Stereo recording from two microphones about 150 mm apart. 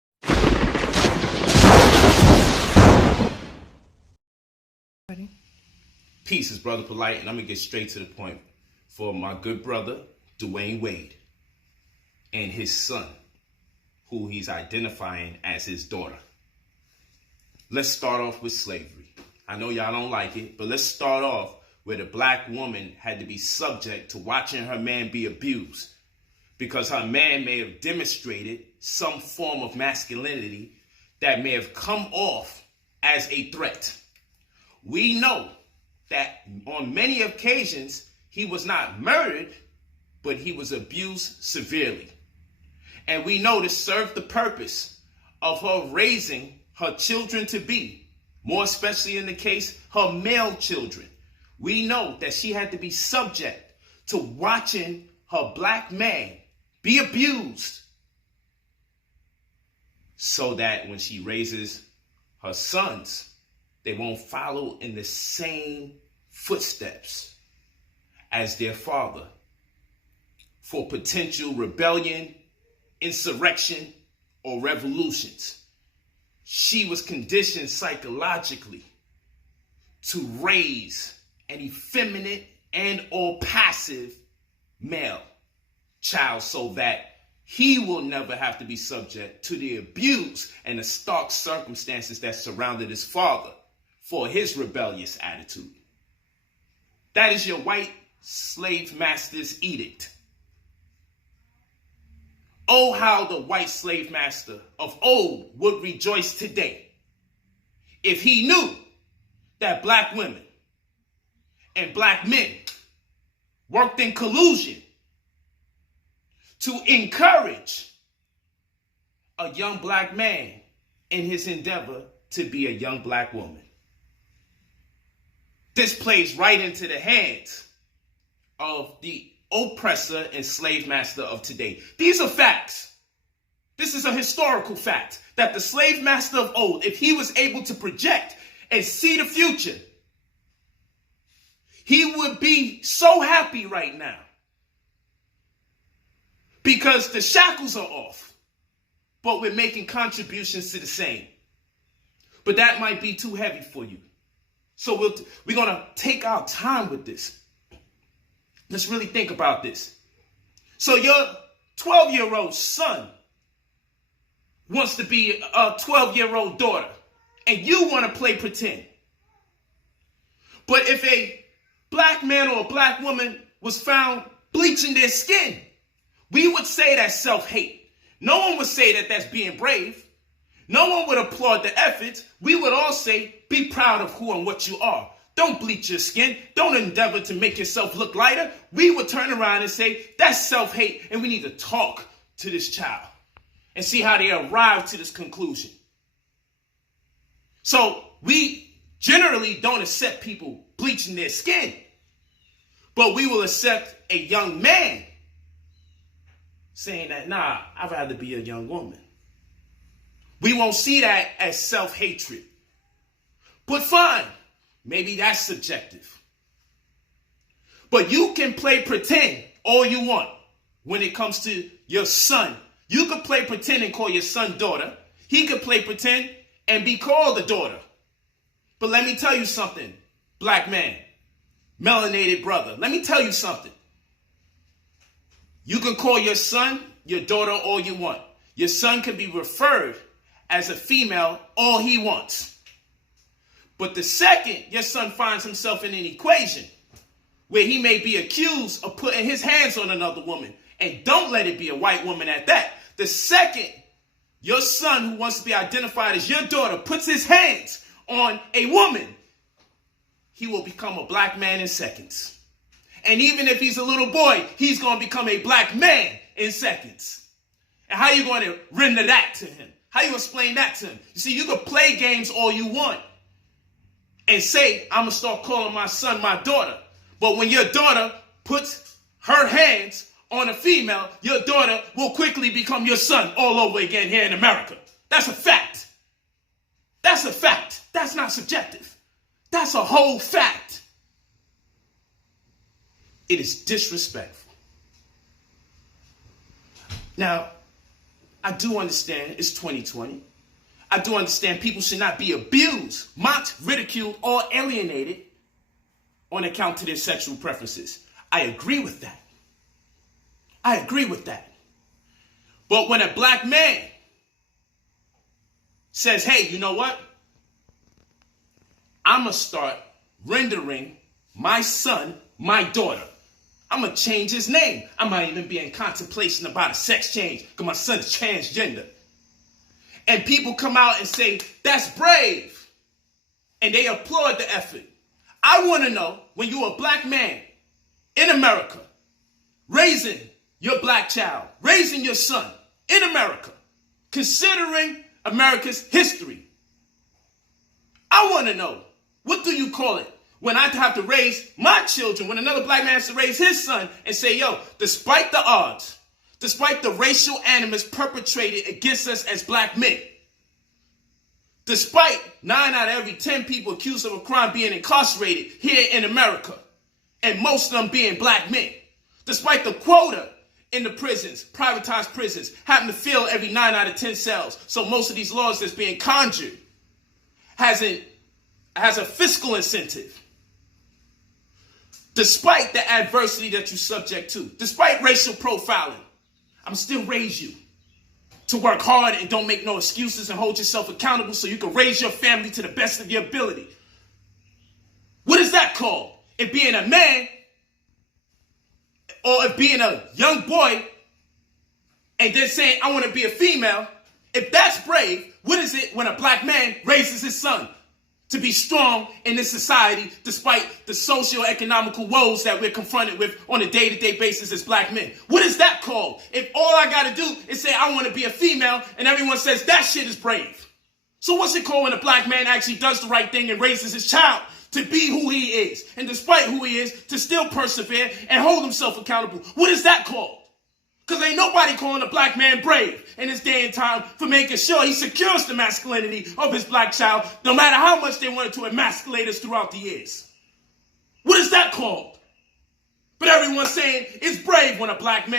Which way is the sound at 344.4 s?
10° right (ahead or behind).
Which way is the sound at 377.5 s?
15° right (ahead or behind).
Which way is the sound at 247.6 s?
20° right (ahead or behind).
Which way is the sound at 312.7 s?
20° right (ahead or behind).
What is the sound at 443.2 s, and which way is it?
A man's voice, 15° right (ahead or behind).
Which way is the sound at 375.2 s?
15° right (ahead or behind).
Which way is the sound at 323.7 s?
20° right (ahead or behind).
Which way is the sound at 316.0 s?
20° right (ahead or behind).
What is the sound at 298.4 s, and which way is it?
Speech, 20° right (ahead or behind).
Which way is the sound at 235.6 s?
20° right (ahead or behind).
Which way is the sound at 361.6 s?
20° right (ahead or behind).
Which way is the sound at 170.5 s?
20° right (ahead or behind).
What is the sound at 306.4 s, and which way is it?
Speech, 15° right (ahead or behind).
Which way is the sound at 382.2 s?
15° right (ahead or behind).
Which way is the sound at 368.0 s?
20° right (ahead or behind).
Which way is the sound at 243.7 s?
20° right (ahead or behind).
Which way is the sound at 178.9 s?
20° right (ahead or behind).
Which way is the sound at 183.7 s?
20° right (ahead or behind).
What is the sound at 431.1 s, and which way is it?
A man's voice, 15° right (ahead or behind).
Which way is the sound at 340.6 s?
15° right (ahead or behind).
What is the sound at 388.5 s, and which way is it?
A man's voice, 15° right (ahead or behind).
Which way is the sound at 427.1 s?
10° right (ahead or behind).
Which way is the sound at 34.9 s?
20° right (ahead or behind).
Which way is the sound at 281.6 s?
20° right (ahead or behind).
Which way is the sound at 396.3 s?
15° right (ahead or behind).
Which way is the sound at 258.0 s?
20° right (ahead or behind).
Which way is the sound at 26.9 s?
20° right (ahead or behind).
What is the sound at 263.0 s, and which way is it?
A man's voice, 20° right (ahead or behind).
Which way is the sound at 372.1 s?
15° right (ahead or behind).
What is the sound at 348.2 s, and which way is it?
Speech, 20° right (ahead or behind).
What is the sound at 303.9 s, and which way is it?
Speech, 15° right (ahead or behind).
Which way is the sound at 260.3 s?
20° right (ahead or behind).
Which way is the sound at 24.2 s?
15° right (ahead or behind).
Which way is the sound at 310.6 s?
20° right (ahead or behind).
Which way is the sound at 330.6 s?
20° right (ahead or behind).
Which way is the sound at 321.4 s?
15° right (ahead or behind).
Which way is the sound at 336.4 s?
15° right (ahead or behind).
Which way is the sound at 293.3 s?
20° right (ahead or behind).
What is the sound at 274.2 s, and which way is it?
A man's voice, 15° right (ahead or behind).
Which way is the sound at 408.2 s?
15° right (ahead or behind).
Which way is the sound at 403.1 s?
10° right (ahead or behind).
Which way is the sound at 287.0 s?
15° right (ahead or behind).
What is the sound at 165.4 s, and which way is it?
Speech, 20° right (ahead or behind).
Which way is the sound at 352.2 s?
20° right (ahead or behind).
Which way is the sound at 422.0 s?
10° right (ahead or behind).